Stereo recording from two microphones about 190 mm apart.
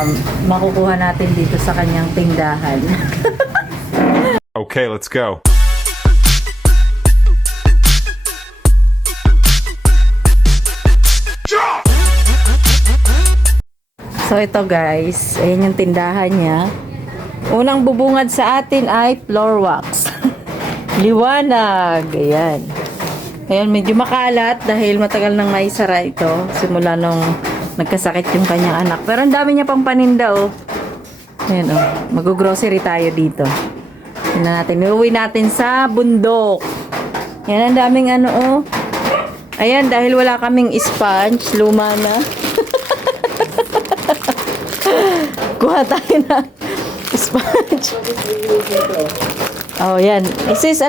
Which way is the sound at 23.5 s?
5° right (ahead or behind).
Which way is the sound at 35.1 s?
5° right (ahead or behind).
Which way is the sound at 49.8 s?
Centre (ahead or behind).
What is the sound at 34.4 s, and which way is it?
A woman's voice, 15° right (ahead or behind).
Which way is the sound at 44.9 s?
Centre (ahead or behind).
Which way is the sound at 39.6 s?
10° right (ahead or behind).